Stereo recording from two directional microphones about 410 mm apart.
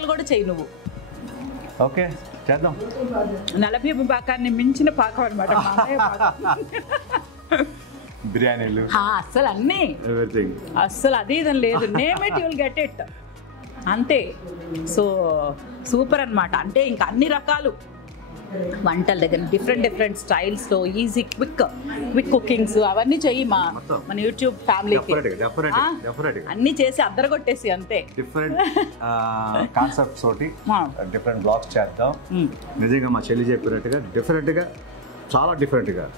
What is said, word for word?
కూడా చెయ్యి నువ్వు. ఓకే చేద్దాం. నలభై పాకాన్ని మించిన పాకం అనమాట బిర్యానీలు అస్సలు అన్నీ అస్సలు అది ఇది లేదు. Name it you will get it అంతే. సో సూపర్ అనమాట. అంటే ఇంకా అన్ని రకాలు వంటల దగ్గర different different స్టైల్స్లో easy quick quick cookings అవన్నీ చెయ్యి మా మన యూట్యూబ్ ఫ్యామిలీకి అన్నీ చేసి అద్దరు కొట్టేసి అంతే. డిఫరెంట్ కాన్సెప్ట్స్ తోటి డిఫరెంట్ బ్లాగ్స్ చేద్దాం. నిజంగా మా చెల్లి చెప్పినట్టుగా డిఫరెంట్గా చాలా డిఫరెంట్గా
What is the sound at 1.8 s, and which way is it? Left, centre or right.
Speech, right.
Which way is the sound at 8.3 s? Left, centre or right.
Right.